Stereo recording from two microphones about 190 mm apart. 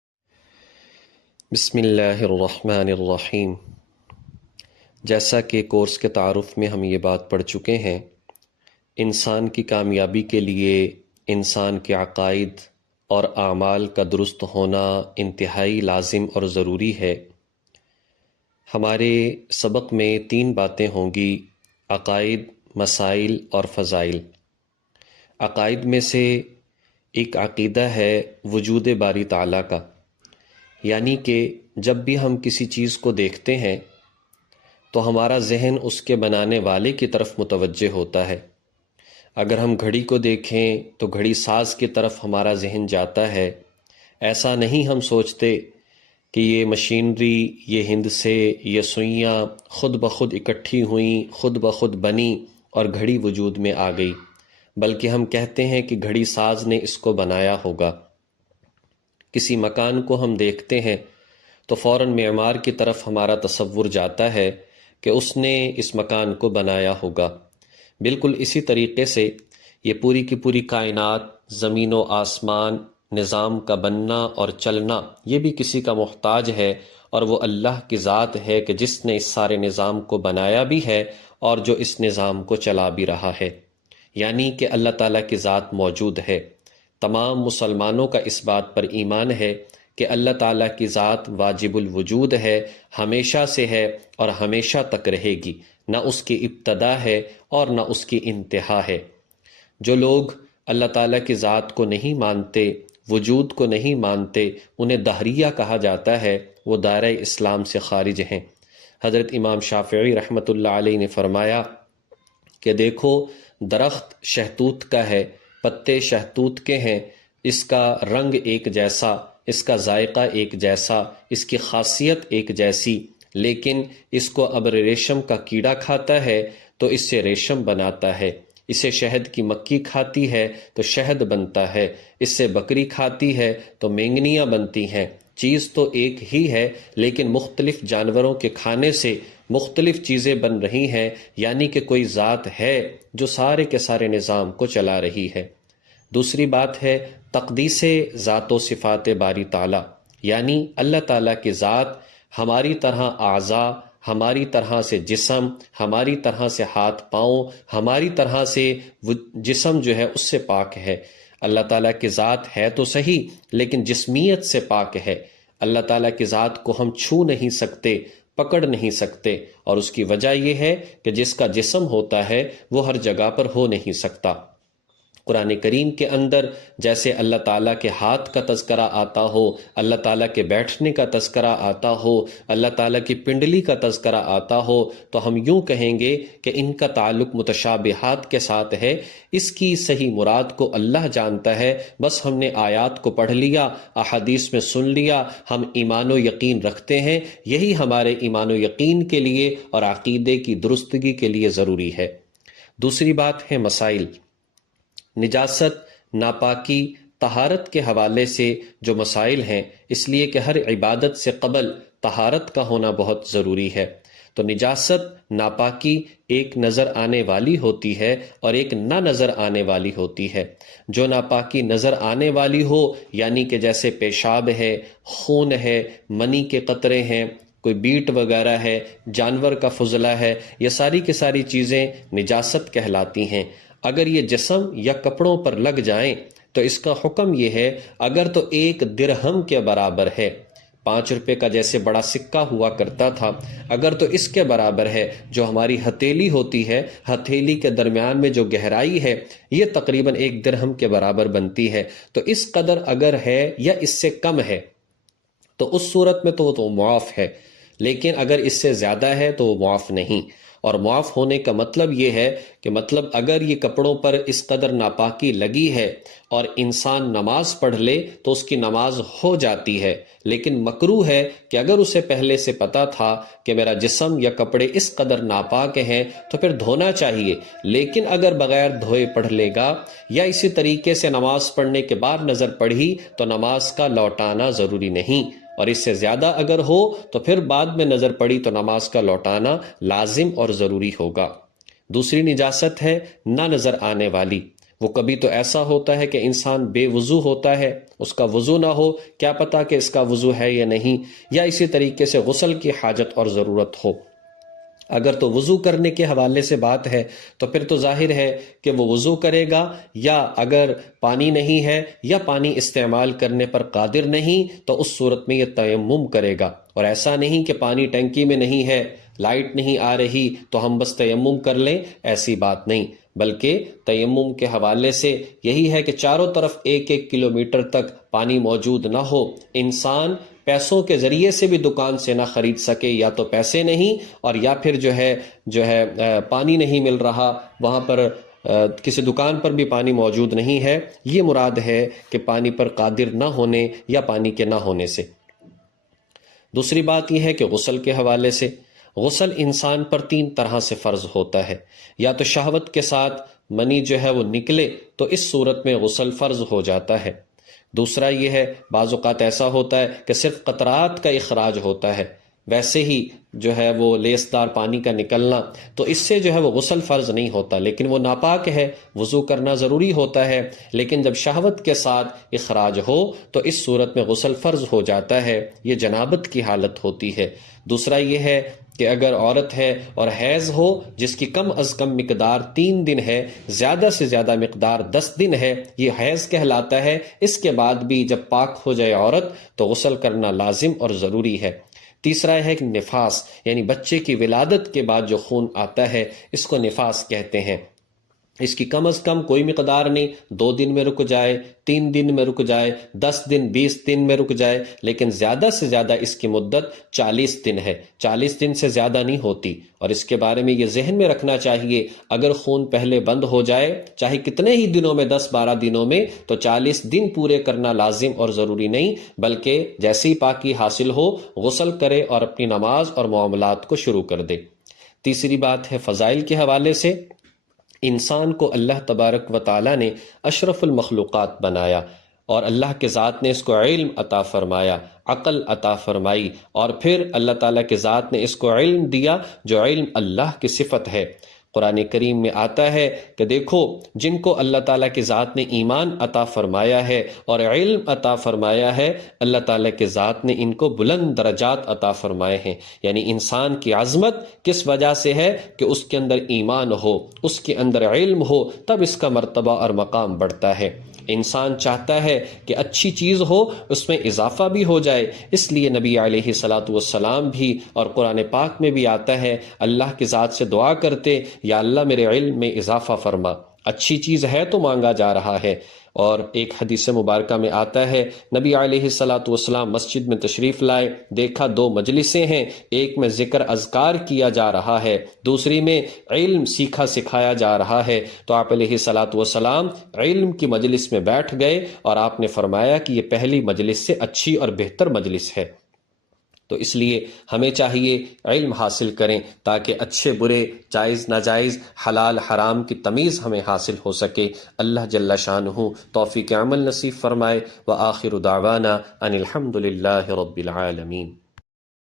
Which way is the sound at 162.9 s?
45° left (ahead or behind).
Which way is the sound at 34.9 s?
40° left (ahead or behind).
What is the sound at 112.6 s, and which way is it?
A man's voice, 45° left (ahead or behind).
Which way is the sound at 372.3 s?
40° left (ahead or behind).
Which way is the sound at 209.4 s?
50° left (ahead or behind).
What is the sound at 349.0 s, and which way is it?
Speech, 45° left (ahead or behind).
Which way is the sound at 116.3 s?
45° left (ahead or behind).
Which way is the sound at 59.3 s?
45° left (ahead or behind).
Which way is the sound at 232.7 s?
45° left (ahead or behind).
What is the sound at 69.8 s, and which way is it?
Speech, 40° left (ahead or behind).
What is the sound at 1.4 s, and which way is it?
Speech, 45° left (ahead or behind).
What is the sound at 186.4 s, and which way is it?
A man's voice, 40° left (ahead or behind).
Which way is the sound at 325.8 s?
40° left (ahead or behind).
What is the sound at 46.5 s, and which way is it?
Speech, 40° left (ahead or behind).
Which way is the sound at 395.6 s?
45° left (ahead or behind).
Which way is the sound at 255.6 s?
45° left (ahead or behind).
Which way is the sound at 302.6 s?
45° left (ahead or behind).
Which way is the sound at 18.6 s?
45° left (ahead or behind).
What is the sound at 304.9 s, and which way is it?
A man's voice, 45° left (ahead or behind).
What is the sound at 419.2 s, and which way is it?
Speech, 35° left (ahead or behind).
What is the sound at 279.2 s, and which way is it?
Speech, 40° left (ahead or behind).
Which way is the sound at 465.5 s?
30° left (ahead or behind).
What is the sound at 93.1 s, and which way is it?
A man's voice, 45° left (ahead or behind).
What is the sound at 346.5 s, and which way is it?
Speech, 45° left (ahead or behind).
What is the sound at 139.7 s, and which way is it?
Speech, 45° left (ahead or behind).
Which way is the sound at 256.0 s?
40° left (ahead or behind).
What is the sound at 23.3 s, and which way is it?
Speech, 45° left (ahead or behind).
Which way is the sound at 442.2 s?
35° left (ahead or behind).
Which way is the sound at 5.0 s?
50° left (ahead or behind).